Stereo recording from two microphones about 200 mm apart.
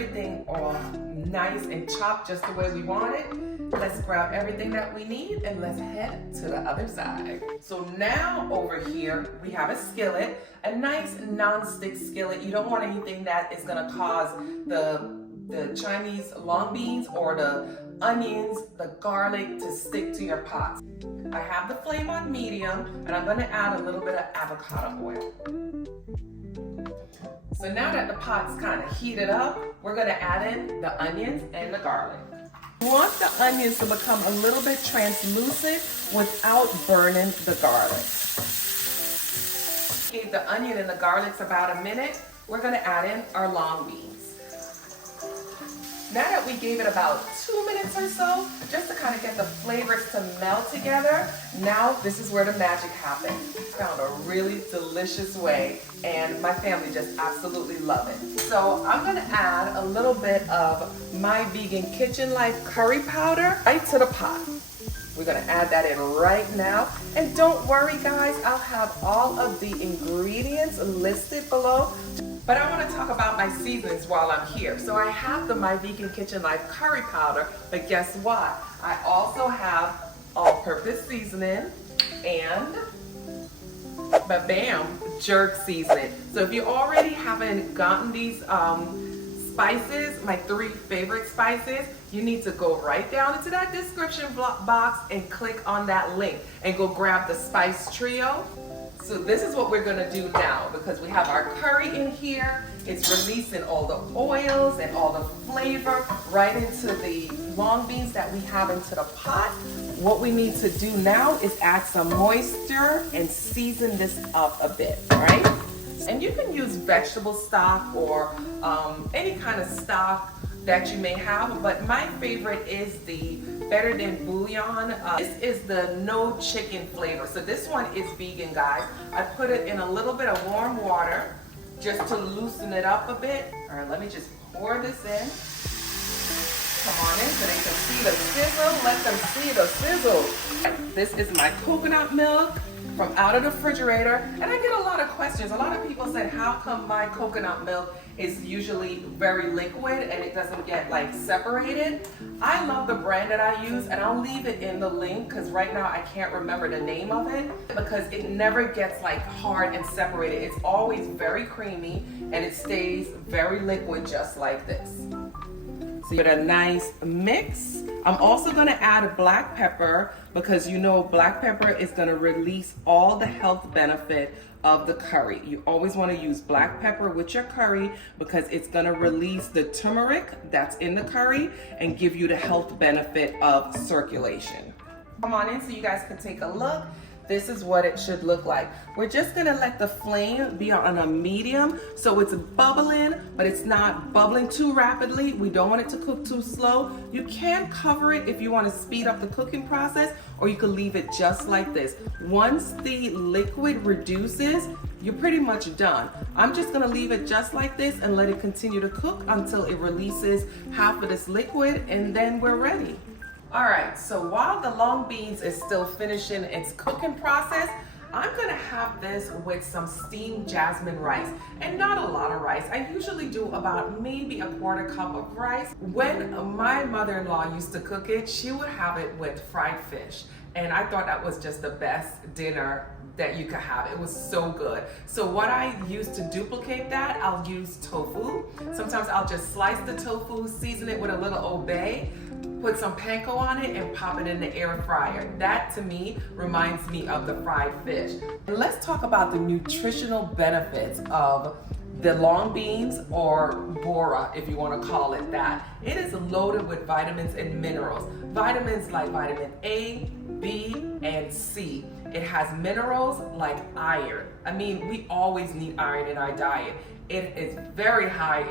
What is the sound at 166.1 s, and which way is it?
Speech, 40° left (ahead or behind).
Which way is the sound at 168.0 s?
40° left (ahead or behind).